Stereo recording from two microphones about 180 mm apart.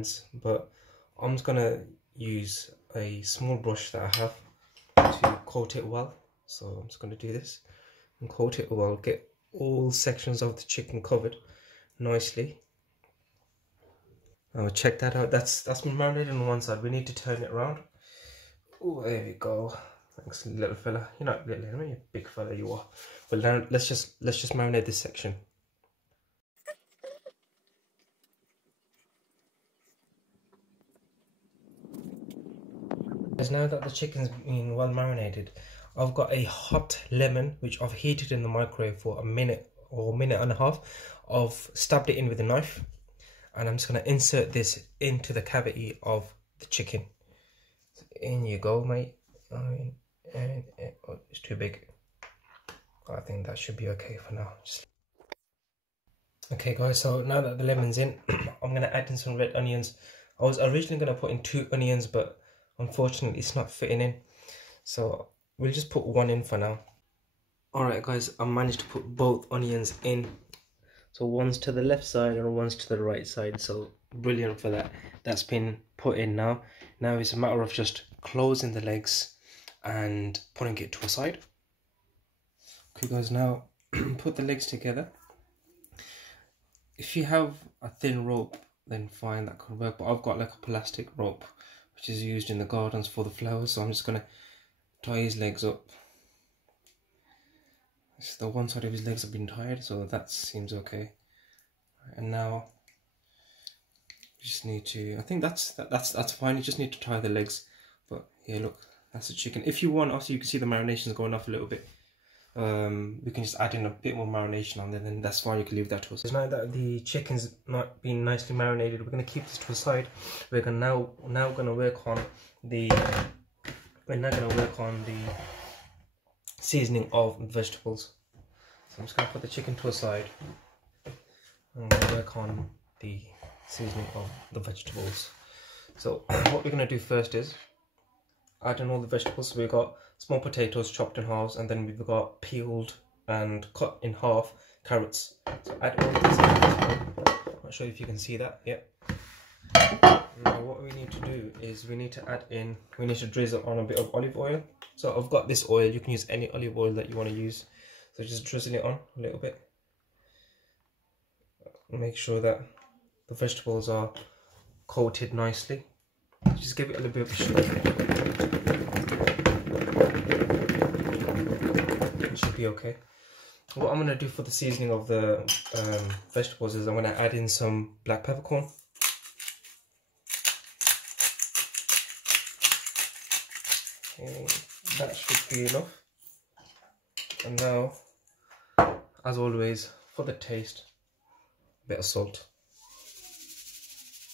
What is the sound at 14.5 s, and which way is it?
Speech, 55° left (ahead or behind).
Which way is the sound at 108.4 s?
35° right (ahead or behind).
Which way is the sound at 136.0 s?
15° left (ahead or behind).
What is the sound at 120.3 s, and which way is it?
Speech, 10° left (ahead or behind).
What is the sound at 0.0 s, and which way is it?
Speech, 40° left (ahead or behind).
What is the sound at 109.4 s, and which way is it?
Speech, 40° right (ahead or behind).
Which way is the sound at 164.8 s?
15° left (ahead or behind).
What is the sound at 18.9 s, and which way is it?
Speech, 20° left (ahead or behind).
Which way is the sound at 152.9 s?
30° left (ahead or behind).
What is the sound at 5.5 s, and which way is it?
Speech, 35° left (ahead or behind).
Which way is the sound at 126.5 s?
35° left (ahead or behind).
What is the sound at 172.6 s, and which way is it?
Speech, 25° left (ahead or behind).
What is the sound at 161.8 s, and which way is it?
Speech, 40° left (ahead or behind).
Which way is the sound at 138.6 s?
30° left (ahead or behind).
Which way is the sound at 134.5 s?
35° left (ahead or behind).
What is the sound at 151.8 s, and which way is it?
Speech, 15° left (ahead or behind).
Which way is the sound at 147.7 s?
40° left (ahead or behind).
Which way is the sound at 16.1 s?
20° left (ahead or behind).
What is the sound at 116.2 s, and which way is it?
Speech, 20° left (ahead or behind).